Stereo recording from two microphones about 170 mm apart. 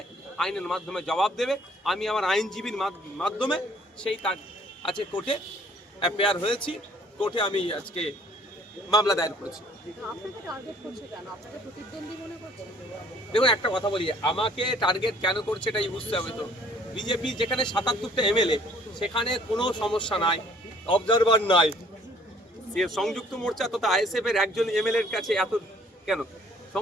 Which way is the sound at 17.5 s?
5° left (ahead or behind).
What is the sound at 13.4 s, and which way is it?
Speech, 30° left (ahead or behind).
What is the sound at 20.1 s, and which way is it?
Speech, 30° left (ahead or behind).